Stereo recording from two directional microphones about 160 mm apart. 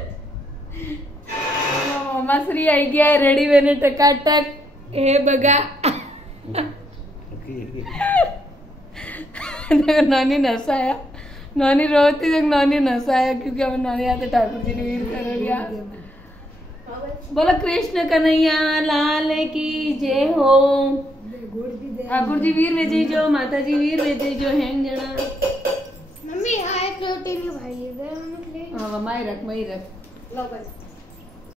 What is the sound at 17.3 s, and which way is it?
A woman's voice, centre (ahead or behind).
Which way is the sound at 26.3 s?
50° left (ahead or behind).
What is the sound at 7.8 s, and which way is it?
A woman's voice, 5° left (ahead or behind).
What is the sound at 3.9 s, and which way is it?
Speech, 20° right (ahead or behind).